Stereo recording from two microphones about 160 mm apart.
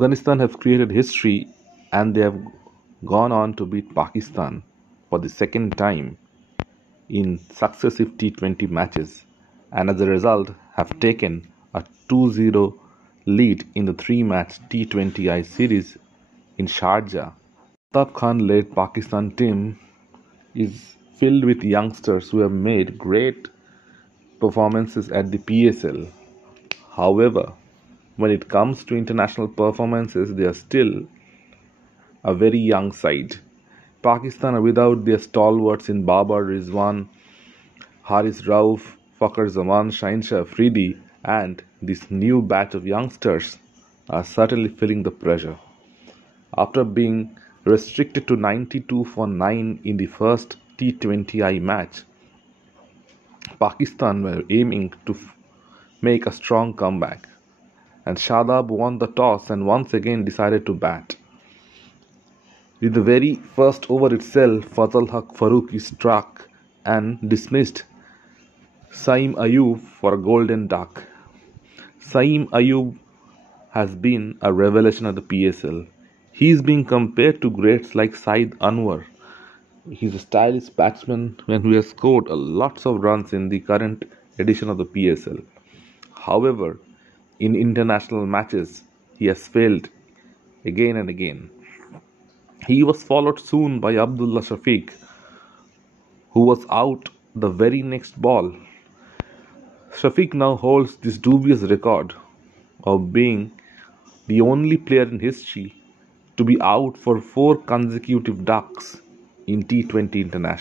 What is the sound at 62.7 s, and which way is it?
Speech, 20° right (ahead or behind).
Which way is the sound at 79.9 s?
35° right (ahead or behind).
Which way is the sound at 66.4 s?
20° right (ahead or behind).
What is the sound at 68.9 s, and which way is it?
Speech, 15° right (ahead or behind).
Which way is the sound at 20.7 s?
30° right (ahead or behind).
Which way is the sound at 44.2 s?
15° right (ahead or behind).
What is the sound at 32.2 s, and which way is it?
Speech, 15° right (ahead or behind).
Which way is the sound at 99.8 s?
15° right (ahead or behind).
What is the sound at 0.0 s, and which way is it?
Speech, 15° right (ahead or behind).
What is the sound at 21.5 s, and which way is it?
Speech, 15° right (ahead or behind).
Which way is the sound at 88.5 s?
15° right (ahead or behind).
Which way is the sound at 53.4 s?
15° right (ahead or behind).